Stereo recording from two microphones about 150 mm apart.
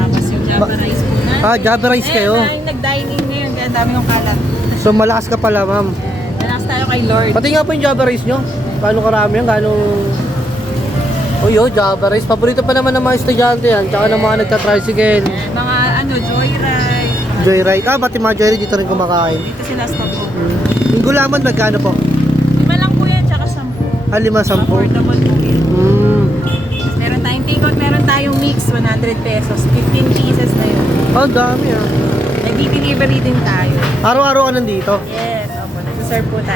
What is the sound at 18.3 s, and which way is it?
Speech, 20° right (ahead or behind).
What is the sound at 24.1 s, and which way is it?
Speech, 20° right (ahead or behind).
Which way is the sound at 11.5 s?
25° left (ahead or behind).